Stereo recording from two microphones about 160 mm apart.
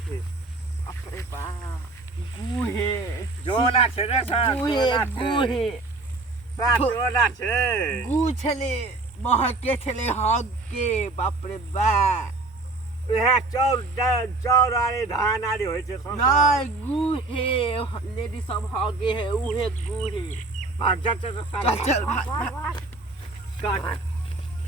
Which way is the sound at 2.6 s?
15° left (ahead or behind).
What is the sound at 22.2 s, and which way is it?
Speech, 10° left (ahead or behind).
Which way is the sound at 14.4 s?
20° left (ahead or behind).